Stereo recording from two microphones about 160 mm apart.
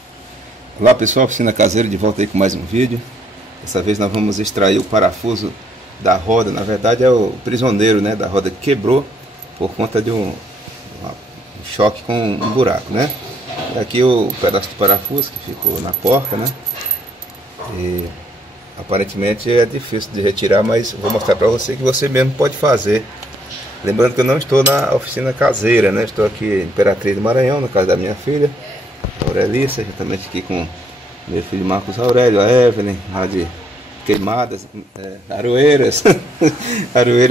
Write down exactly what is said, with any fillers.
Olá pessoal, Oficina Caseira de volta aí com mais um vídeo. Dessa vez nós vamos extrair o parafuso da roda. Na verdade é o prisioneiro, né, da roda que quebrou por conta de um, um choque com um buraco, né. E aqui o pedaço do parafuso que ficou na porta, né. E aparentemente é difícil de retirar, mas vou mostrar para você que você mesmo pode fazer. Lembrando que eu não estou na oficina caseira, né, estou aqui em Imperatriz do Maranhão, na casa da minha filha Aurelice, juntamente aqui com meu filho Marcos Aurélio, a Evelyn, lá de Queimadas, é, Aroeiras, Aroeiras.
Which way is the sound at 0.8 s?
50° right (ahead or behind).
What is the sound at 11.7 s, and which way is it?
Speech, 30° right (ahead or behind).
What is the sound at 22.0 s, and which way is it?
Speech, 20° right (ahead or behind).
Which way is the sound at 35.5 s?
40° right (ahead or behind).